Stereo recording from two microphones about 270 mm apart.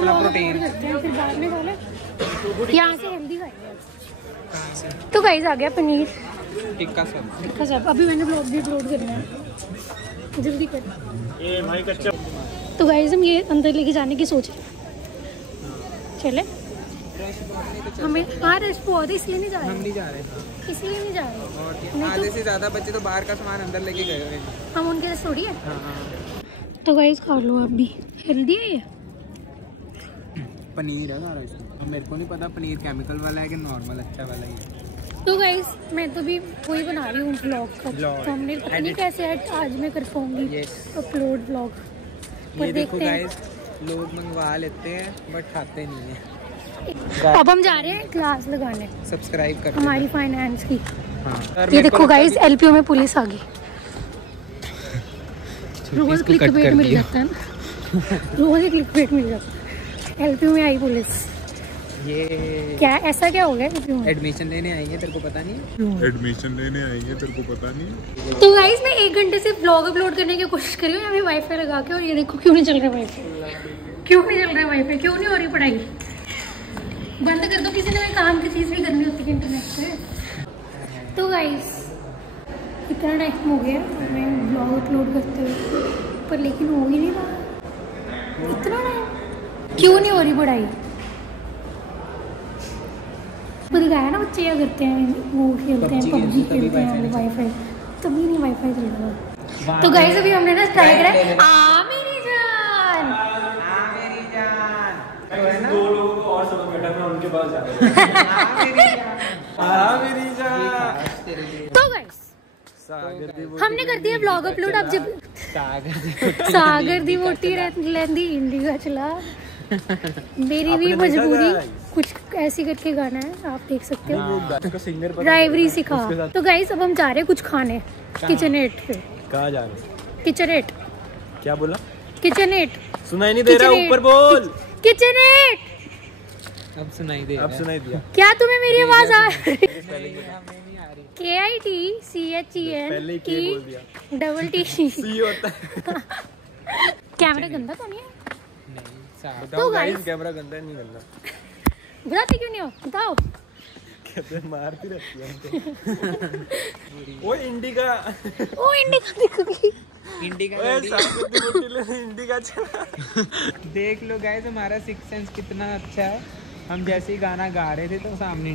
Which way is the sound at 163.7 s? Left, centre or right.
Centre.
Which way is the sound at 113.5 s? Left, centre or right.
Centre.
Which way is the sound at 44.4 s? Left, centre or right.
Left.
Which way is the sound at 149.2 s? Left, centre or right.
Right.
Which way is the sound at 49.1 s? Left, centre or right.
Left.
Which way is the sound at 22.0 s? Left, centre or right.
Centre.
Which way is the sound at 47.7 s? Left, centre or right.
Centre.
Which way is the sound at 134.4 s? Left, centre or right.
Centre.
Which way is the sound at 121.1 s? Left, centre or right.
Left.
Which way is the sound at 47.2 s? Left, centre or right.
Right.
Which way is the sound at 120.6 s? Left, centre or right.
Centre.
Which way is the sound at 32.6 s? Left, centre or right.
Centre.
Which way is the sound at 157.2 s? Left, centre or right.
Left.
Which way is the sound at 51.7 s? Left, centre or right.
Centre.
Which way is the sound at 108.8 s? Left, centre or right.
Right.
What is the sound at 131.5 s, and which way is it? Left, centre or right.
Speech, left.